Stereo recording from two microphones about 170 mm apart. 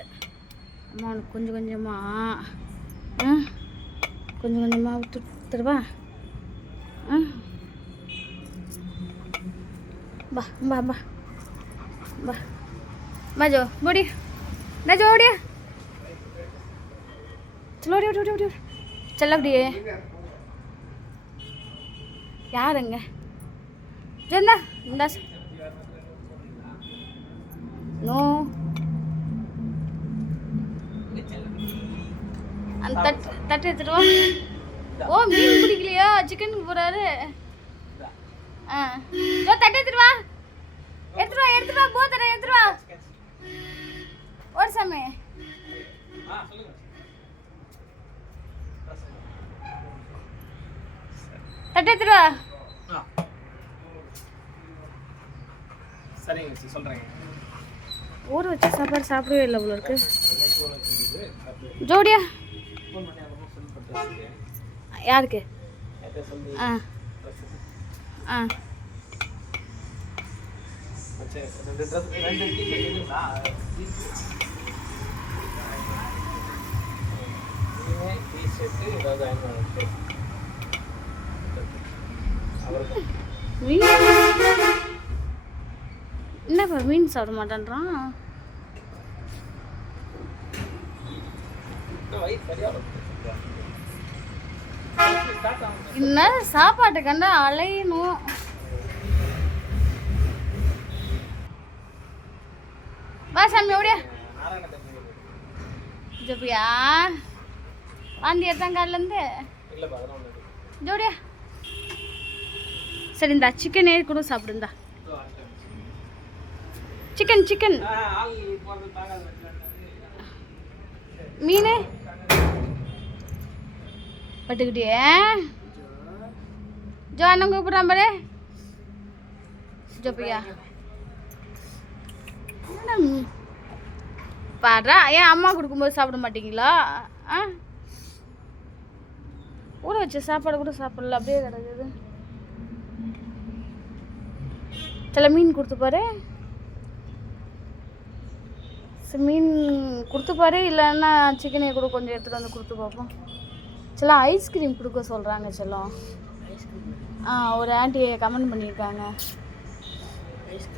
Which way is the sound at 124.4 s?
10° right (ahead or behind).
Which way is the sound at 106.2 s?
Centre (ahead or behind).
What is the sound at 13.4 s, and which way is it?
Speech, 5° left (ahead or behind).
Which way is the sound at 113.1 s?
5° left (ahead or behind).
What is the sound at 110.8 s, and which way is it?
A woman's voice, 10° right (ahead or behind).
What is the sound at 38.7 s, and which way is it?
A woman's voice, 5° right (ahead or behind).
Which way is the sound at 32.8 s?
5° right (ahead or behind).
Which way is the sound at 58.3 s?
5° right (ahead or behind).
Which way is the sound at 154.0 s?
20° left (ahead or behind).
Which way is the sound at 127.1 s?
Centre (ahead or behind).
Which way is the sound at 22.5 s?
10° left (ahead or behind).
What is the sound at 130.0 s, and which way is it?
A woman's voice, 5° right (ahead or behind).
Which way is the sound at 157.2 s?
25° left (ahead or behind).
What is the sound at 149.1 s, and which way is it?
A child's voice, 10° left (ahead or behind).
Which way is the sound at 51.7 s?
5° right (ahead or behind).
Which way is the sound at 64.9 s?
10° left (ahead or behind).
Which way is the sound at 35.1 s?
Centre (ahead or behind).